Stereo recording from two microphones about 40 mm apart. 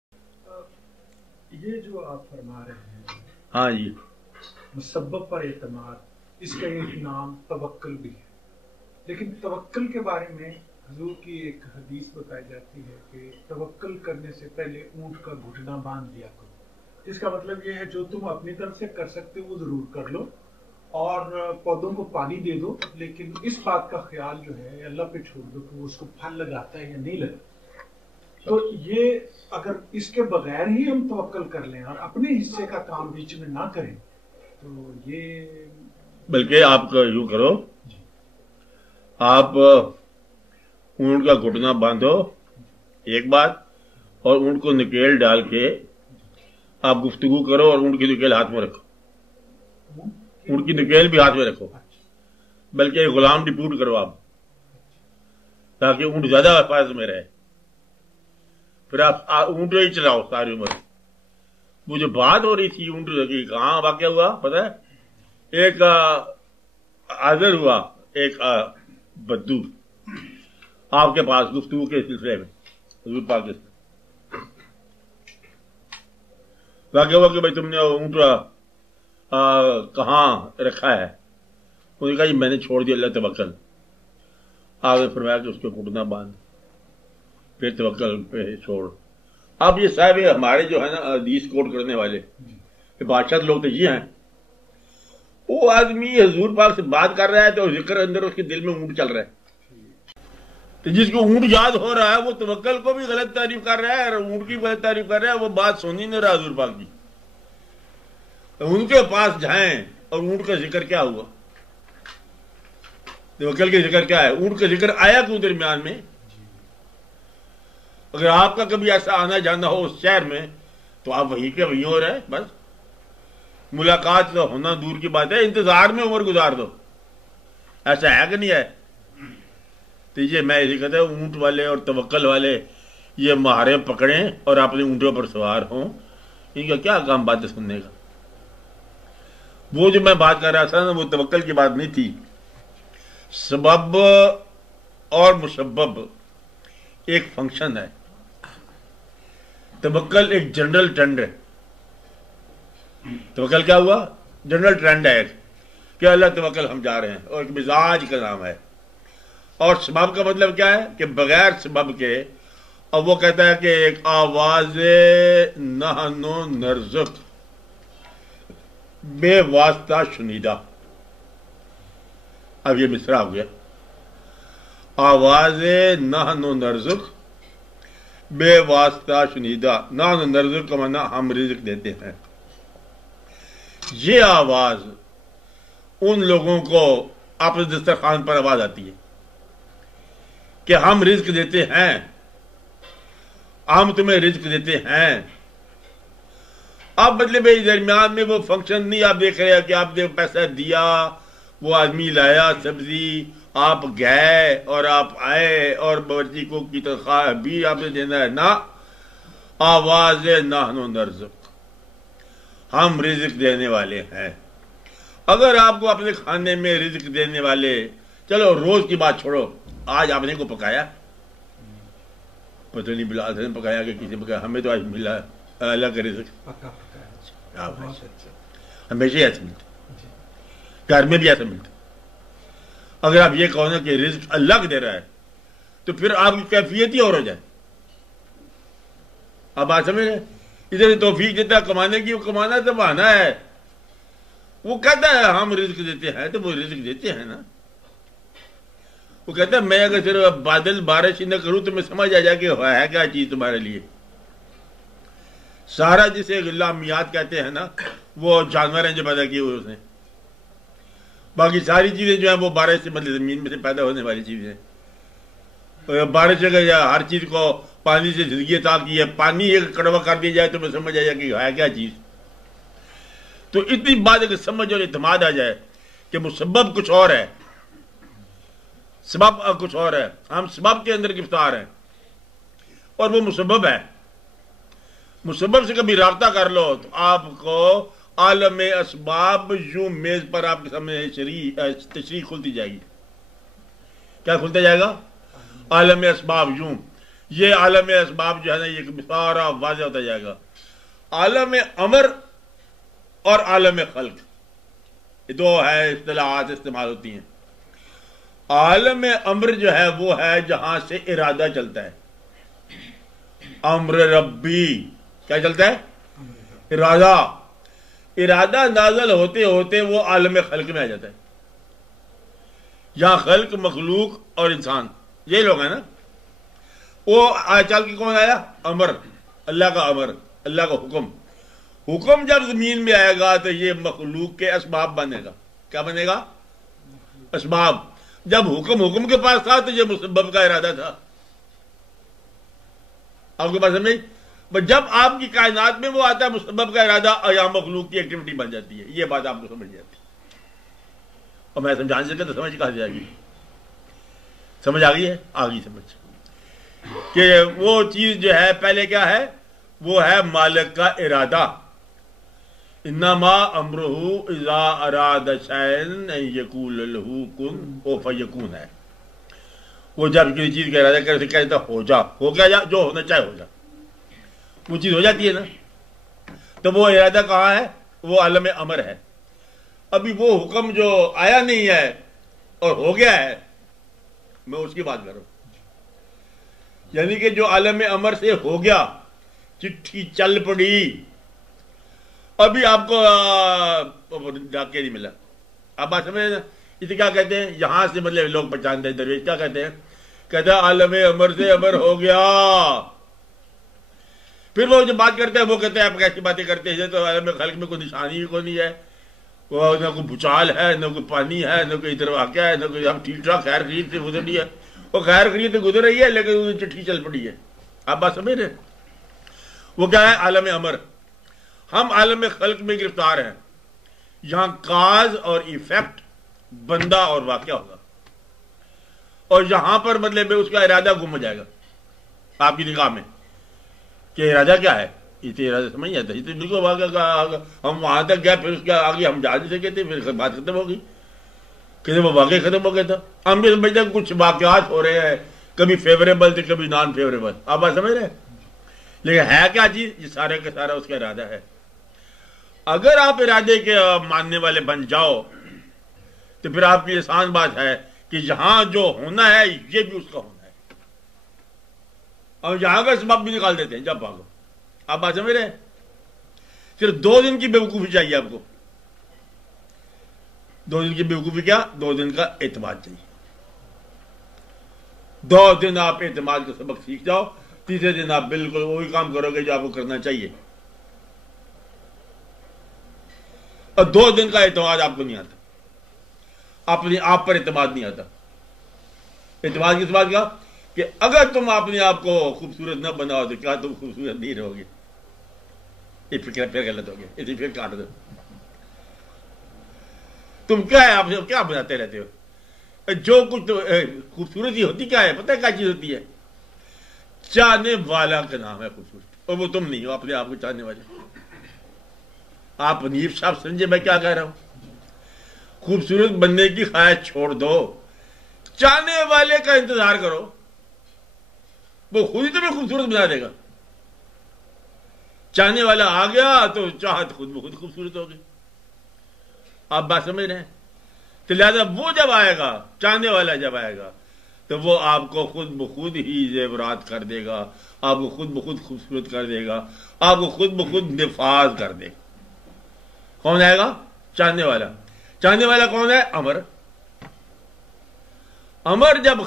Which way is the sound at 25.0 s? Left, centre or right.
Right.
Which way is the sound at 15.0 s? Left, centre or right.
Right.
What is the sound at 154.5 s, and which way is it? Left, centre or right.
A man's voice, centre.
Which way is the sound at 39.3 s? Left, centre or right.
Right.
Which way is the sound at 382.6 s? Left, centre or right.
Centre.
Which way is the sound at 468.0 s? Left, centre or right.
Centre.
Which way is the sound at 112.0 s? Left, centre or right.
Centre.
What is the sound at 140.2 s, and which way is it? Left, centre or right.
A man's voice, centre.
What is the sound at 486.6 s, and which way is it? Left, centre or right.
A man's voice, centre.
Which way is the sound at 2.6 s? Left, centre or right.
Centre.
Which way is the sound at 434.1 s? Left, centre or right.
Centre.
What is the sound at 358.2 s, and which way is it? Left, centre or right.
Speech, centre.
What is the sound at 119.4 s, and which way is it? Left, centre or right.
A man's voice, centre.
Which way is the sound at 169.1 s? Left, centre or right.
Centre.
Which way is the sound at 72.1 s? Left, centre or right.
Right.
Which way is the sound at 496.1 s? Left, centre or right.
Centre.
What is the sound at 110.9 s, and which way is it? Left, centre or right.
A man's voice, right.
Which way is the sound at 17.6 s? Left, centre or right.
Centre.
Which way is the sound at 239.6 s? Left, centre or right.
Centre.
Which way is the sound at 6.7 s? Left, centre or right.
Right.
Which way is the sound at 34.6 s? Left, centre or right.
Right.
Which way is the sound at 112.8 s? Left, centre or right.
Right.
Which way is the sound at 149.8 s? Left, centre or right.
Centre.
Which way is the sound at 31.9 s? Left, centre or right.
Right.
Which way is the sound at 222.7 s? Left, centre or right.
Centre.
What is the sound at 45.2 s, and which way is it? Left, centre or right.
Speech, right.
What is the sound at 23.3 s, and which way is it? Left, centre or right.
Speech, right.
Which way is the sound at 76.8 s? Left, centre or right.
Right.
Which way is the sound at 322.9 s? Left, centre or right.
Centre.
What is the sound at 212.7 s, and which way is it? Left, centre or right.
A man's voice, centre.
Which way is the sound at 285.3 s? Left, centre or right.
Centre.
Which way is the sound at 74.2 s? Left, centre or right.
Right.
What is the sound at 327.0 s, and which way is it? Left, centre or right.
A man's voice, centre.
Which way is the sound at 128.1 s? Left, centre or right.
Centre.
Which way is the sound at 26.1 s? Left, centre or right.
Centre.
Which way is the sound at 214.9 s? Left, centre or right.
Centre.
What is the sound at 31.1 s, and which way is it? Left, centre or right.
A man's voice, centre.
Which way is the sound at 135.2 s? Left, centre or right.
Centre.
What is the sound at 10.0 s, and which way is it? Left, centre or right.
Speech, right.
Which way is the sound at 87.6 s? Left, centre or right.
Right.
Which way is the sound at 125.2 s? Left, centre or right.
Centre.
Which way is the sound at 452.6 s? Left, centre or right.
Centre.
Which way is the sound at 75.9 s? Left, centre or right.
Right.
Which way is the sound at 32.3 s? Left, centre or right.
Right.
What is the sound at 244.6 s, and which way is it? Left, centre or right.
A man's voice, centre.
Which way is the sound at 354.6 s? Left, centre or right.
Centre.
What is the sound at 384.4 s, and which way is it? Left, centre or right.
A man's voice, centre.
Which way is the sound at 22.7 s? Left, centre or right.
Centre.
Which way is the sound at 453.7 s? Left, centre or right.
Centre.